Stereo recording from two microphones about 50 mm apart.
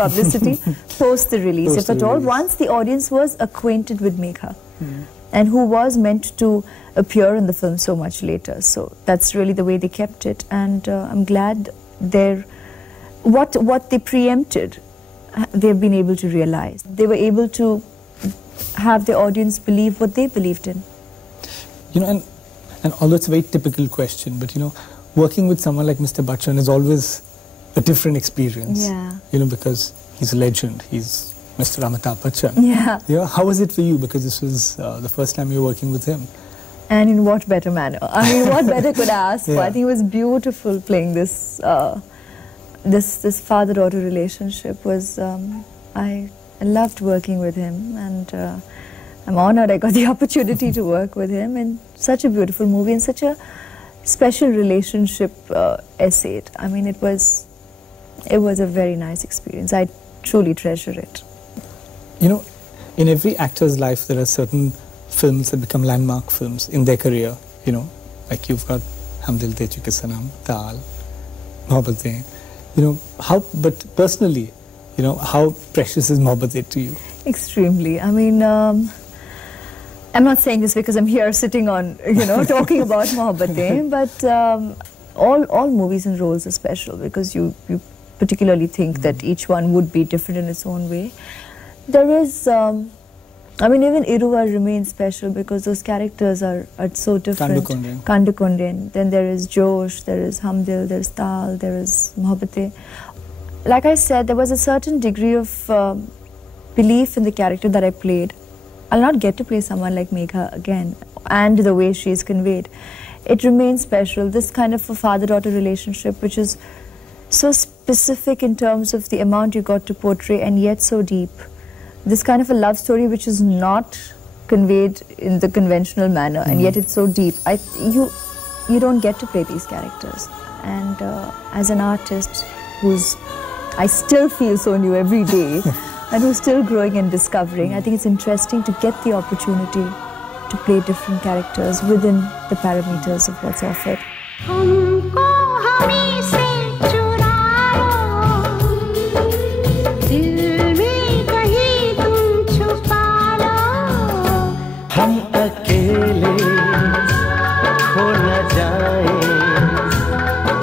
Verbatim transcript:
publicity post the release, post if at all, release. once the audience was acquainted with Megha, mm. and who was meant to appear in the film so much later. So that's really the way they kept it, and uh, I'm glad they're, what, what they preempted, they've been able to realize. They were able to have the audience believe what they believed in. You know, and, and although it's a very typical question, but you know, working with someone like Mister Bachchan is always a different experience. Yeah. You know, because he's a legend. He's Mister Amitabh Bachchan. Yeah. Yeah. How was it for you? Because this was uh, the first time you were working with him. And in what better manner? I mean, what better could I ask for? Yeah. I think it was beautiful playing this. Uh, this this father-daughter relationship was. Um, I, I loved working with him, and uh, I'm honored I got the opportunity to work with him in such a beautiful movie and such a special relationship uh, essay. I mean, it was. It was a very nice experience. I truly treasure it. You know, in every actor's life, there are certain films that become landmark films in their career. You know, like you've got Hum Dil De Chuke Sanam, Taal, Mohabbatein. You know, how, but personally, you know, how precious is Mohabbatein to you? Extremely. I mean, um, I'm not saying this because I'm here sitting on, you know, talking about Mohabbatein, but um, all, all movies and roles are special because you, you particularly think mm. that each one would be different in its own way. There is, um, I mean, even Iruva remains special because those characters are, are so different. Kandukonde. Kandukonde. Then there is Josh, there is Hum Dil, there is Taal, there is Mohabbatein. Like I said, there was a certain degree of um, belief in the character that I played. I'll not get to play someone like Megha again, and the way she is conveyed. It remains special. This kind of a father-daughter relationship, which is so specific in terms of the amount you got to portray and yet so deep. This kind of a love story which is not conveyed in the conventional manner, mm. and yet it's so deep. I, you, you don't get to play these characters. And uh, as an artist who's, I still feel so new every day, and who's still growing and discovering, I think it's interesting to get the opportunity to play different characters within the parameters of what's offered. हम अकेले खो न जाए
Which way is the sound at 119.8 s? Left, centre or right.
Centre.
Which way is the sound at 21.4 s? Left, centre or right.
Centre.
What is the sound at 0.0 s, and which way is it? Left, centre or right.
A woman's voice, left.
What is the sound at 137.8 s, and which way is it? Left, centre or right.
Speech, left.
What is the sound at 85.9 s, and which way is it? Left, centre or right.
A woman's voice, left.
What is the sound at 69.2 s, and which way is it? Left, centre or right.
A woman's voice, left.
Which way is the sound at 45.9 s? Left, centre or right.
Left.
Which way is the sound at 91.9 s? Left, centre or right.
Left.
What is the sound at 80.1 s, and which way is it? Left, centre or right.
A woman's voice, left.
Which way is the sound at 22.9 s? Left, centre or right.
Left.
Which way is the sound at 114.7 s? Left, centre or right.
Left.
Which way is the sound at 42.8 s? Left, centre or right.
Left.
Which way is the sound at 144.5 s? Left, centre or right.
Left.